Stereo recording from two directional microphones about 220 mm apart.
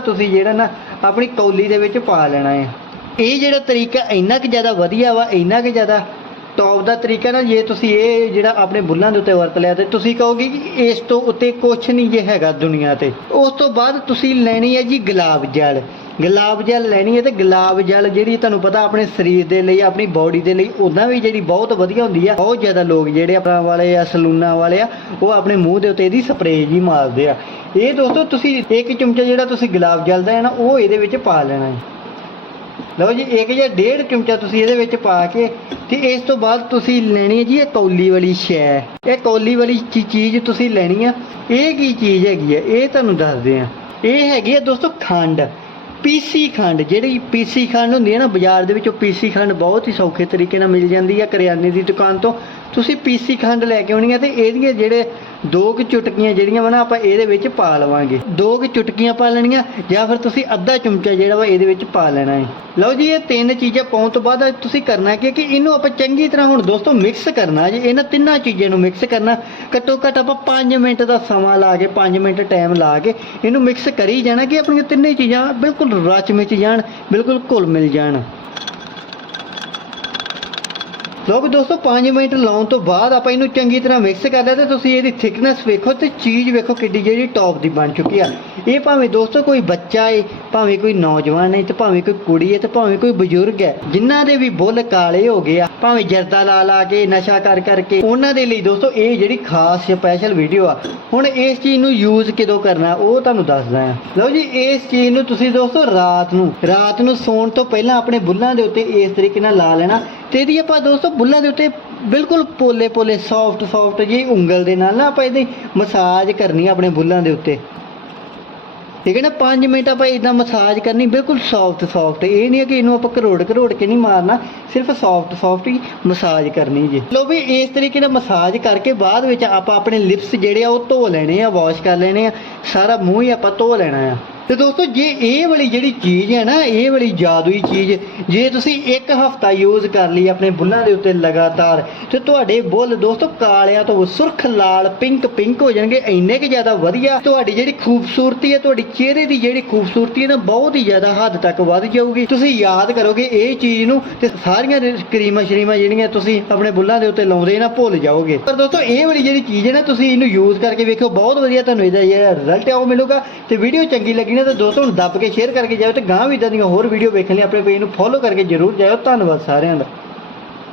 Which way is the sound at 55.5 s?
55° left (ahead or behind).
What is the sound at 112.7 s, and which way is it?
A man's voice, 45° left (ahead or behind).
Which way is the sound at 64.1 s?
50° left (ahead or behind).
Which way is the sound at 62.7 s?
50° left (ahead or behind).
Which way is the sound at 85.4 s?
40° left (ahead or behind).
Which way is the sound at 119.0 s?
40° left (ahead or behind).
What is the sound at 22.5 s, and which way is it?
A man's voice, 50° left (ahead or behind).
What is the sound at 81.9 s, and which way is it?
A man's voice, 40° left (ahead or behind).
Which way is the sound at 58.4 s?
45° left (ahead or behind).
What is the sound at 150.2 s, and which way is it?
A man's voice, 45° left (ahead or behind).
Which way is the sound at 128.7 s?
45° left (ahead or behind).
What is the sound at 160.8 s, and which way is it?
Speech, 40° left (ahead or behind).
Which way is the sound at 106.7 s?
40° left (ahead or behind).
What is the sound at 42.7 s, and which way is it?
Speech, 50° left (ahead or behind).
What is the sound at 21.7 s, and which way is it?
A man's voice, 35° left (ahead or behind).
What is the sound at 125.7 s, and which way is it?
A man's voice, 50° left (ahead or behind).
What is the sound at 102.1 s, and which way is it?
Speech, 40° left (ahead or behind).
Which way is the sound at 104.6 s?
35° left (ahead or behind).